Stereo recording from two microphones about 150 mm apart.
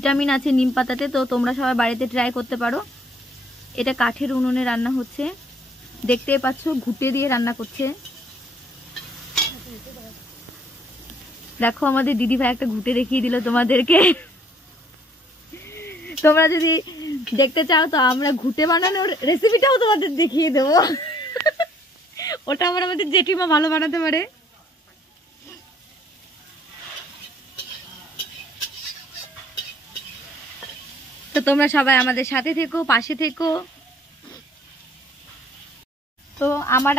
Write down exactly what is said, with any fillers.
Vitamin আছে নিম পাতাতে, তো তোমরা সবাই বাড়িতে ট্রাই করতে পারো। এটা কাঠের উনুনে রান্না হচ্ছে, দেখতেই পাচ্ছ ঘুঁটে দিয়ে রান্না করছে। দেখো আমাদের দিদি ভাই একটা ঘুঁটে দেখিয়ে দিল তোমাদেরকে। তোমরা যদি দেখতে চাও তো আমরা ঘুঁটে বানানোর রেসিপিটাও তোমাদের দেখিয়ে দেবো। ওটা আবার আমাদের জেঠিমা ভালো বানাতে পারে। তো তোমরা সবাই আমাদের সাথে থেকো, পাশে থেকো। তো আমার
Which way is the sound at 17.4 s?
30° left (ahead or behind).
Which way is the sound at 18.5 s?
25° left (ahead or behind).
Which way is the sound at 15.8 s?
10° left (ahead or behind).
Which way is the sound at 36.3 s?
15° left (ahead or behind).